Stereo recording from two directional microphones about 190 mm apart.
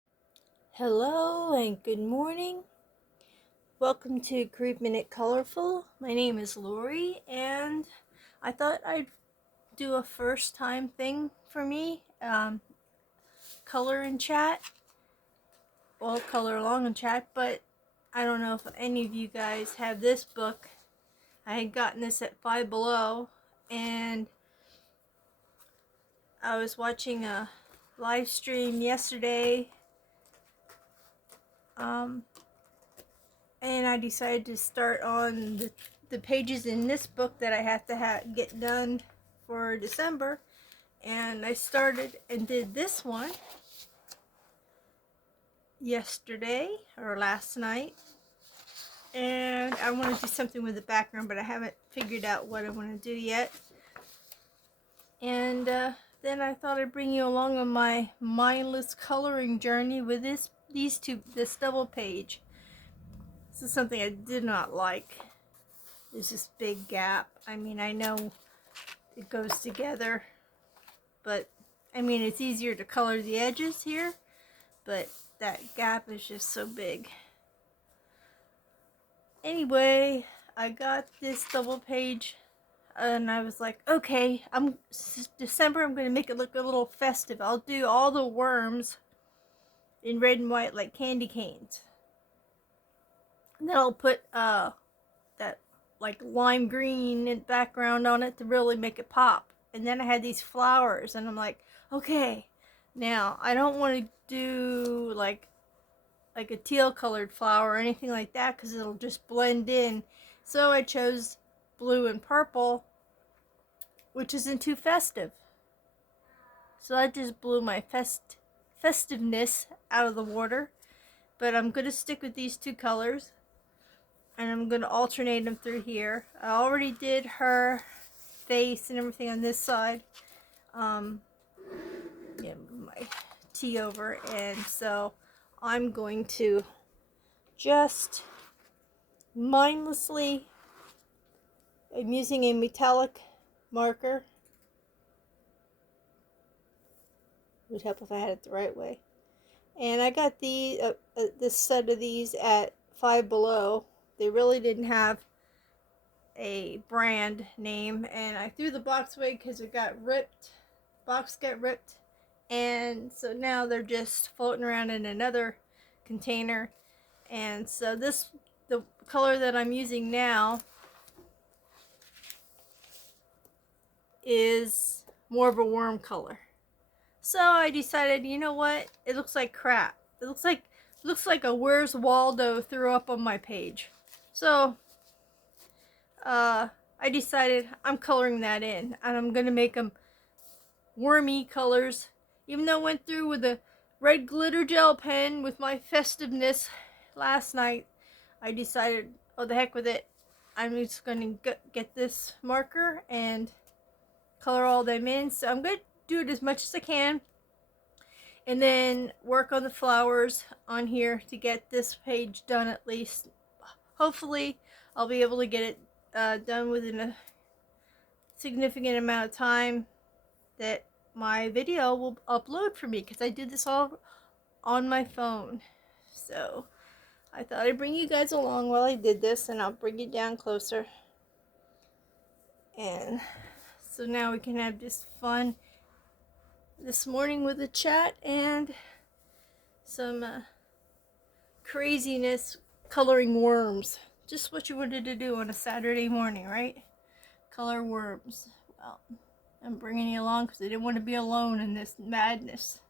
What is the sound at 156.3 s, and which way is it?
Speech, 5° left (ahead or behind).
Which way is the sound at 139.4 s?
15° left (ahead or behind).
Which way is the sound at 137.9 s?
10° left (ahead or behind).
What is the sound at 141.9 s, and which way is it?
Speech, 15° left (ahead or behind).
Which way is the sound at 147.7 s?
20° left (ahead or behind).